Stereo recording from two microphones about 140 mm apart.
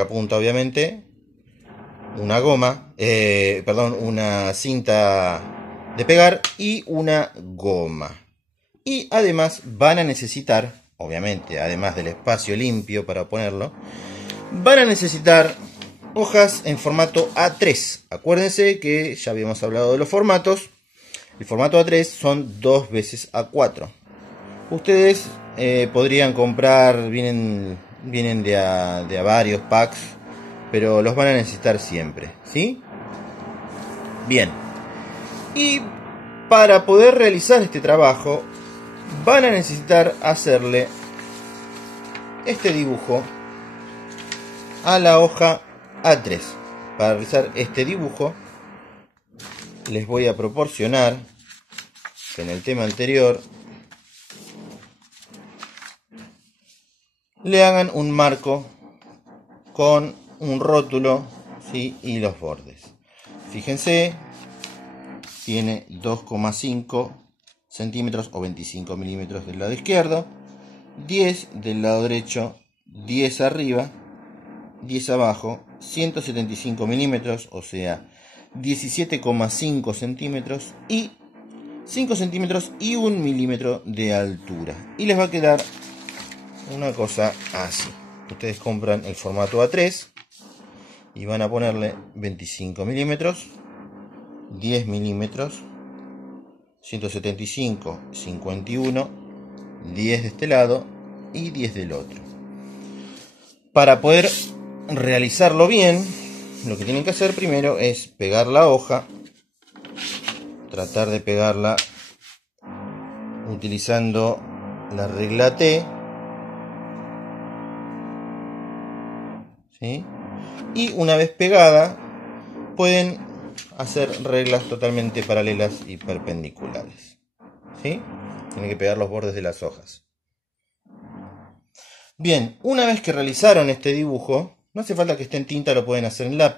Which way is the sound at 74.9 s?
5° left (ahead or behind).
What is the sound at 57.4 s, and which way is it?
Speech, centre (ahead or behind).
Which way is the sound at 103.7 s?
10° left (ahead or behind).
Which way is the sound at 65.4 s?
10° left (ahead or behind).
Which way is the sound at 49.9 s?
15° left (ahead or behind).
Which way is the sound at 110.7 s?
10° left (ahead or behind).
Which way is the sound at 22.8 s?
5° left (ahead or behind).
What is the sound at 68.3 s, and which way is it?
A woman's voice, 5° left (ahead or behind).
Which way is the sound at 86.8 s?
Centre (ahead or behind).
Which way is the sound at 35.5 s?
15° left (ahead or behind).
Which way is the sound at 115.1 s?
65° left (ahead or behind).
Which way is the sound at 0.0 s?
5° left (ahead or behind).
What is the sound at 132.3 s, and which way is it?
Speech, centre (ahead or behind).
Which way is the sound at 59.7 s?
Centre (ahead or behind).